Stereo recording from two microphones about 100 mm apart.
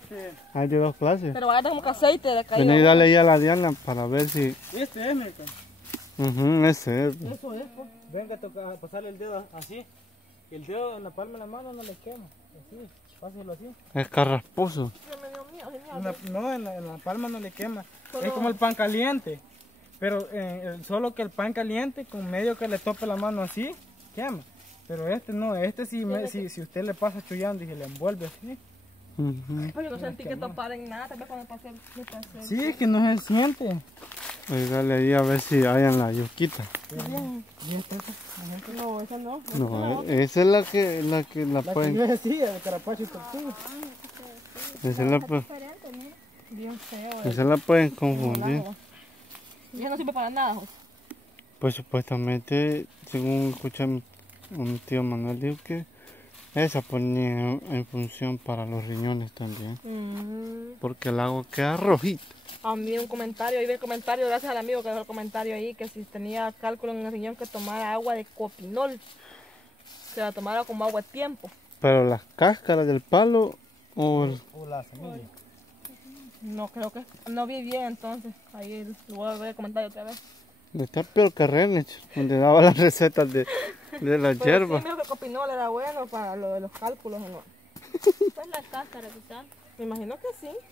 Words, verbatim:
Sí. Hay de dos clases. Pero vaya como que aceite de caída. Vení y dale ahí a la Diana para ver si... Este es, Mica. Uh-huh, ese es. Eso es, pues. Venga a, tocar, a pasarle el dedo así. El dedo en la palma de la mano no le quema. Así, páselo así. Es carrasposo. En la, no, en la, en la palma no le quema. Pero... es como el pan caliente. Pero eh, solo que el pan caliente, con medio que le tope la mano así, quema. Pero este no, este si, me, si, si usted le pasa chullando y se le envuelve así. Uh-huh. Pero yo sentí que topar en nada, también cuando pasé, me pasé. Sí, es que no se siente. Oye, dale ahí a ver si hay en la yuquita. ¿Y esta? No, esa no. No, esa es la que la que la, la pueden. La que yo decía, el carapacho y tortuga. Esa es la pueden. Bien feo. Esa la pueden confundir. ¿Y no sirve para nada, José? Pues supuestamente, según escuché un tío Manuel, dijo que esa ponía en, en función para los riñones también. Mm. Porque el agua queda rojita. A mí un comentario, ahí vi el comentario, gracias al amigo que dejó el comentario ahí, que si tenía cálculo en el riñón que tomara agua de copinol. Que la tomara como agua de tiempo. ¿Pero las cáscaras del palo o, el... o la semilla? No, creo que no vi bien entonces. Ahí lo voy a ver el comentario otra vez. Está peor que Renech, donde daba las recetas de, de las hierbas. Sí, me dijo que copinol era bueno para lo de los cálculos, ¿no? Pues la cáscara, quizás. Me imagino que sí.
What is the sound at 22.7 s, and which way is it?
Speech, 10° left (ahead or behind).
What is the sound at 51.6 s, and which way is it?
Speech, 20° left (ahead or behind).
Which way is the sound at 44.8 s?
30° left (ahead or behind).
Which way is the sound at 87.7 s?
35° left (ahead or behind).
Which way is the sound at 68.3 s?
5° right (ahead or behind).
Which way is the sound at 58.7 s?
35° left (ahead or behind).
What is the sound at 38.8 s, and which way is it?
Speech, 75° right (ahead or behind).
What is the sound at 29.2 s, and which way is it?
Speech, 35° left (ahead or behind).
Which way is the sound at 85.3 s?
20° right (ahead or behind).